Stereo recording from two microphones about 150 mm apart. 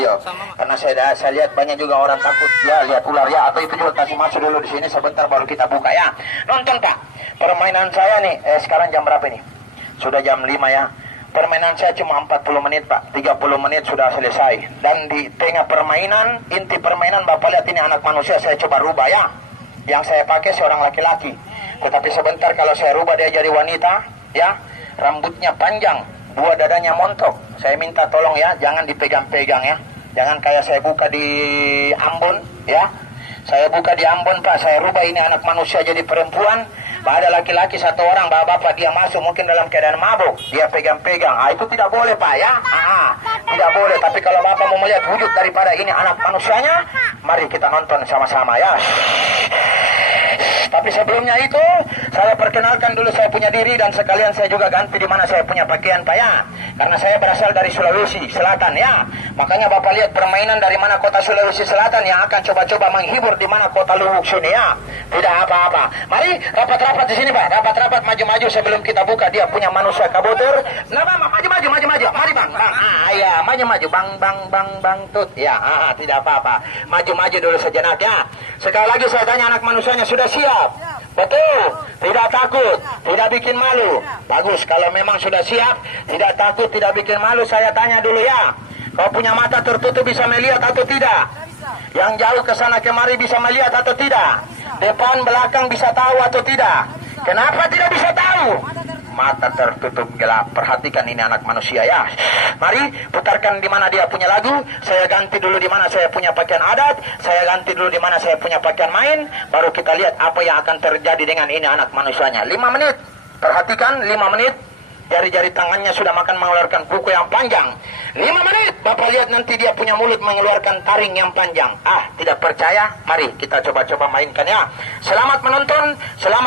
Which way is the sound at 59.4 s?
70° left (ahead or behind).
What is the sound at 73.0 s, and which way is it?
Speech, 40° left (ahead or behind).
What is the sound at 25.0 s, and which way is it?
Speech, 80° left.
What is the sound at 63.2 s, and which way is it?
Speech, 55° left (ahead or behind).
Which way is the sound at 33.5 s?
85° left.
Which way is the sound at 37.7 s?
90° left.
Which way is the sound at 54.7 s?
45° left (ahead or behind).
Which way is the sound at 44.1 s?
65° left (ahead or behind).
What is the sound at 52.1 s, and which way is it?
A man's voice, 45° left (ahead or behind).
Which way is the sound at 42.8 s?
65° left (ahead or behind).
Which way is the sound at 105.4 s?
45° left (ahead or behind).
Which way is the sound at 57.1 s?
50° left (ahead or behind).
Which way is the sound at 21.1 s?
60° left (ahead or behind).